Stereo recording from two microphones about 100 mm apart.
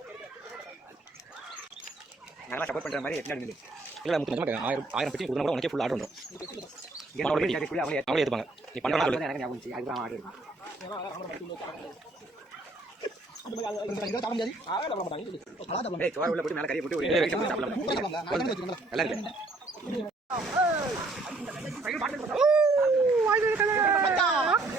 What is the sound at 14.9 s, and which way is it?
Speech, 65° left (ahead or behind).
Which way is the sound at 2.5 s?
15° left (ahead or behind).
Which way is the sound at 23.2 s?
20° right (ahead or behind).